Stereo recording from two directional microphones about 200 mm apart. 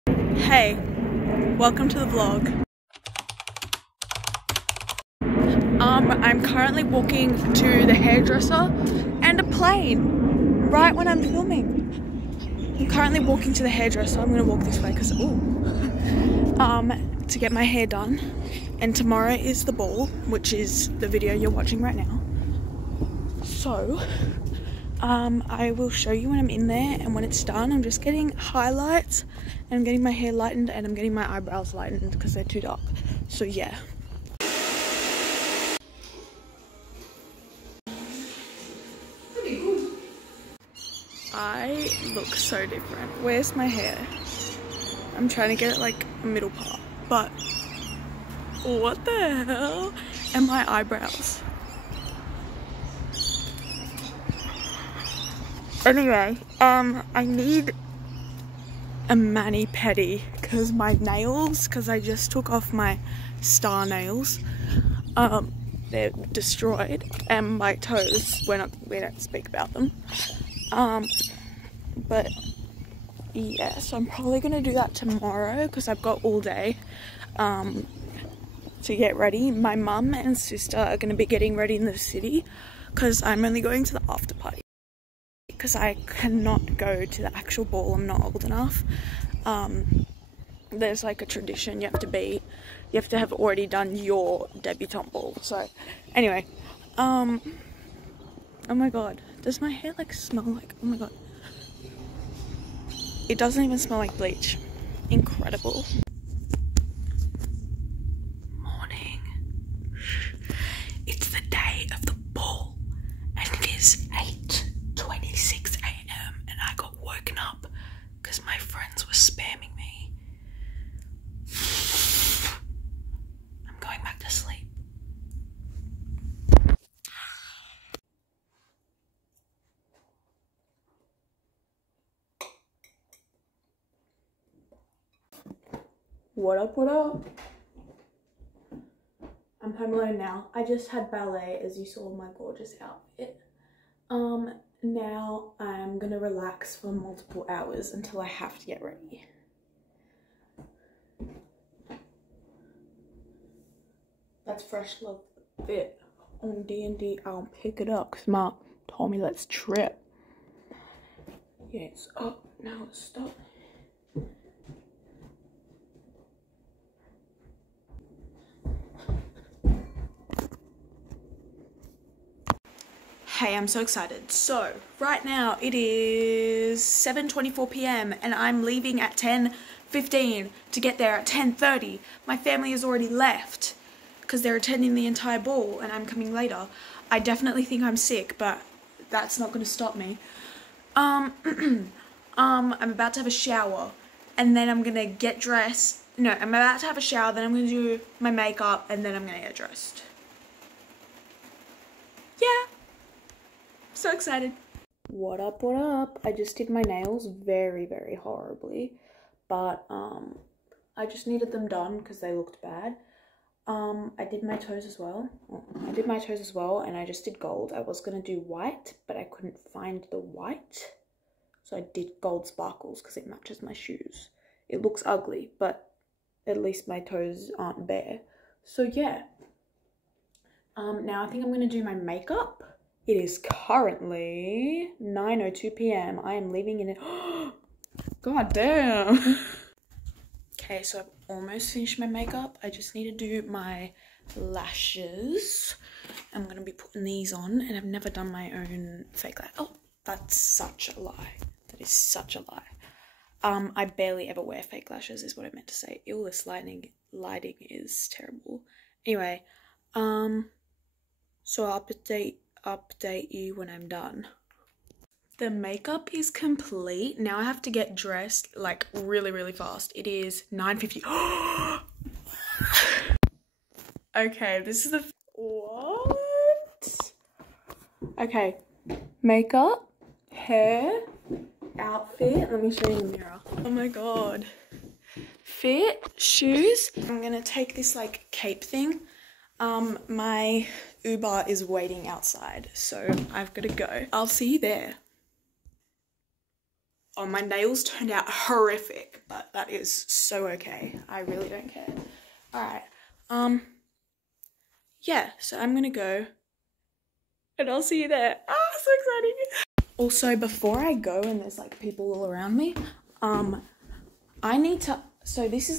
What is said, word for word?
Hey, welcome to the vlog. Um, I'm currently walking to the hairdresser and a plane right when I'm filming. I'm currently walking to the hairdresser. I'm gonna walk this way because ooh, um, to get my hair done. And tomorrow is the ball, which is the video you're watching right now. So, um, I will show you when I'm in there and when it's done. I'm just getting highlights and I'm getting my hair lightened and I'm getting my eyebrows lightened because they're too dark. So yeah. I look so different. Where's my hair? I'm trying to get it like a middle part, but what the hell? And my eyebrows. Anyway, um, I need a mani-pedi because my nails, because I just took off my star nails, um, they're destroyed, and my toes, we're not, we don't speak about them. Um, but yeah, so I'm probably gonna do that tomorrow because I've got all day, um, to get ready. My mum and sister are gonna be getting ready in the city because I'm only going to the after party because I cannot go to the actual ball. I'm not old enough. Um, there's like a tradition you have to be, you have to have already done your debutante ball. So anyway, um, oh my god, does my hair like smell like, oh my god, it doesn't even smell like bleach. Incredible. Morning. It's the day of the ball and it is eight twenty-six a m and I got woken up because my friends were spamming me. I'm going back to sleep. What up, what up? I'm home alone now. I just had ballet, as you saw my gorgeous outfit. Um, now I'm gonna relax for multiple hours until I have to get ready. That's Fresh Love Fit on D and D. I'll pick it up because Ma told me let's trip. Yeah, it's up. Now it's stopped. Hey, I'm so excited. So right now it is seven twenty-four p m and I'm leaving at ten fifteen to get there at ten thirty. My family has already left because they're attending the entire ball and I'm coming later. I definitely think I'm sick, but that's not going to stop me. Um, um, I'm about to have a shower and then I'm going to get dressed. No, I'm about to have a shower, then I'm going to do my makeup and then I'm going to get dressed. Yeah. So excited. What up, what up? I just did my nails very, very horribly, but um, I just needed them done because they looked bad. Um, I did my toes as well. I did my toes as well, and I just did gold. I was gonna do white, but I couldn't find the white, so I did gold sparkles because it matches my shoes. It looks ugly, but at least my toes aren't bare. So yeah. Um, now I think I'm gonna do my makeup. It is currently nine oh two p m I am leaving in it. God damn. Okay, so I've almost finished my makeup. I just need to do my lashes. I'm going to be putting these on and I've never done my own fake lash. Oh, that's such a lie. That is such a lie. Um, I barely ever wear fake lashes is what I meant to say. Ew, this lighting, lighting is terrible. Anyway, um, so I'll update update you when I'm done. The makeup is complete. Now I have to get dressed like really really fast. It is nine fifty. Okay, this is the what? Okay, makeup, hair, outfit. Let me show you in the mirror. Oh my god. Fit, shoes. I'm gonna take this like cape thing. Um, my Uber is waiting outside, so I've got to go. I'll see you there. Oh, my nails turned out horrific, but that is so okay. I really don't care. Alright, um, yeah, so I'm gonna go, and I'll see you there. Ah, so exciting! Also, before I go and there's like people all around me, um, I need to, so this is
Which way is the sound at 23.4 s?
30° left (ahead or behind).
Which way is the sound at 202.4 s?
5° left (ahead or behind).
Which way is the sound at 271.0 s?
5° right (ahead or behind).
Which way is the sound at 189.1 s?
20° left (ahead or behind).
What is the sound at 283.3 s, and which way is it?
Speech, 5° left (ahead or behind).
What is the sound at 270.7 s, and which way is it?
Speech, 10° left (ahead or behind).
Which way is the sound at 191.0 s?
5° left (ahead or behind).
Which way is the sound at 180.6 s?
Centre (ahead or behind).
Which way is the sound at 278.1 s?
Centre (ahead or behind).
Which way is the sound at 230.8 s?
5° left (ahead or behind).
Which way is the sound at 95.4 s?
20° left (ahead or behind).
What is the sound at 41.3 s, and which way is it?
Bird, centre (ahead or behind).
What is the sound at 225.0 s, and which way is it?
A woman's voice, 10° left (ahead or behind).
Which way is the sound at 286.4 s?
10° left (ahead or behind).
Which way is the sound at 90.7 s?
5° left (ahead or behind).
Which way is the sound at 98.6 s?
5° right (ahead or behind).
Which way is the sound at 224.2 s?
Centre (ahead or behind).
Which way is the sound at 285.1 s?
15° left (ahead or behind).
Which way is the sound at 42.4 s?
5° right (ahead or behind).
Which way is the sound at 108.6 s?
10° left (ahead or behind).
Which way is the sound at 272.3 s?
20° left (ahead or behind).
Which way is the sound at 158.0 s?
Centre (ahead or behind).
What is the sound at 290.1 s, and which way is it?
Speech, 10° left (ahead or behind).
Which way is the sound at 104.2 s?
15° left (ahead or behind).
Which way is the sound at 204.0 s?
5° left (ahead or behind).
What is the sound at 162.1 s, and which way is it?
Speech, 10° left (ahead or behind).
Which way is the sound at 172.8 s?
5° left (ahead or behind).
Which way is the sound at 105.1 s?
5° right (ahead or behind).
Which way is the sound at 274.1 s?
10° left (ahead or behind).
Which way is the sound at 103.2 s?
Centre (ahead or behind).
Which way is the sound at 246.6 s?
Centre (ahead or behind).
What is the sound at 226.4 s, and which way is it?
Speech, 5° left (ahead or behind).